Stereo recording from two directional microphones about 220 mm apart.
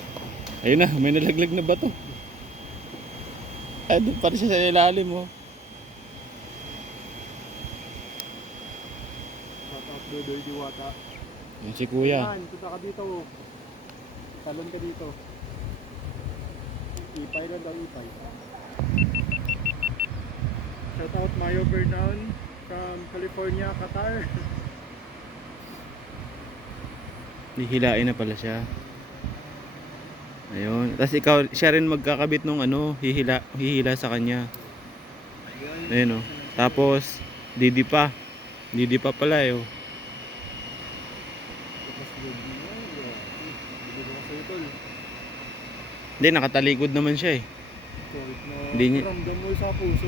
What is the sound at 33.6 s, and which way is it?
Speech, 5° right (ahead or behind).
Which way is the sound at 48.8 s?
5° right (ahead or behind).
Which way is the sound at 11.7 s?
35° right (ahead or behind).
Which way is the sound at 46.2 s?
10° right (ahead or behind).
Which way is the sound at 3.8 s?
35° right (ahead or behind).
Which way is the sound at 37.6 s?
10° right (ahead or behind).